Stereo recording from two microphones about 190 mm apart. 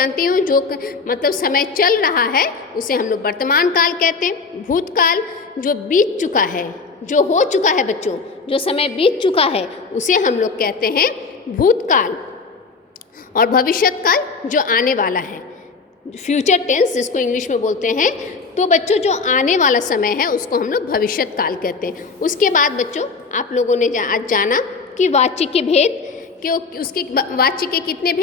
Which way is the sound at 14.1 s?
45° left (ahead or behind).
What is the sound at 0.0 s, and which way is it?
A woman's voice, 45° left (ahead or behind).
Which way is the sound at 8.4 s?
30° left (ahead or behind).